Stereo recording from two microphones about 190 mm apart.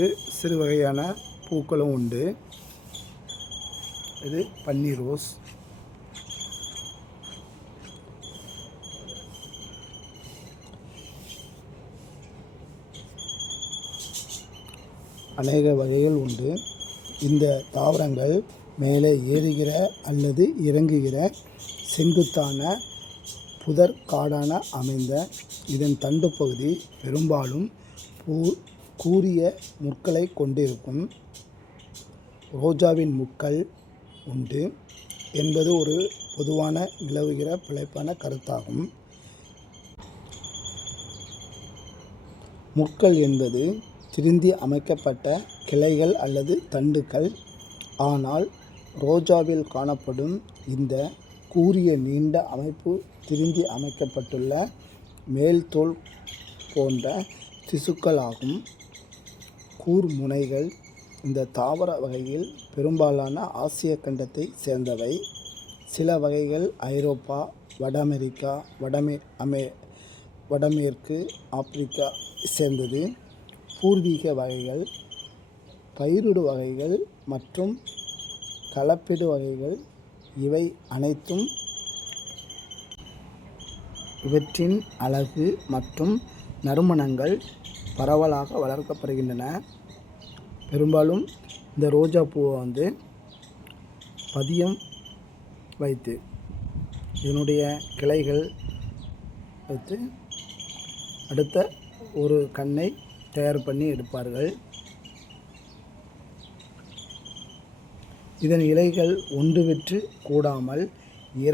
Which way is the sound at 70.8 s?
25° left (ahead or behind).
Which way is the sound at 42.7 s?
25° left (ahead or behind).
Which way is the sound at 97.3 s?
10° left (ahead or behind).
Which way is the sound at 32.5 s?
20° left (ahead or behind).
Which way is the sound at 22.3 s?
20° left (ahead or behind).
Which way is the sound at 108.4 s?
10° left (ahead or behind).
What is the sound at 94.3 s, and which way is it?
Speech, 10° left (ahead or behind).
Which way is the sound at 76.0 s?
20° left (ahead or behind).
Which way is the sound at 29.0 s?
15° left (ahead or behind).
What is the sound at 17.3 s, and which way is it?
Speech, 25° left (ahead or behind).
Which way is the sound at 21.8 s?
20° left (ahead or behind).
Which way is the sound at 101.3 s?
10° left (ahead or behind).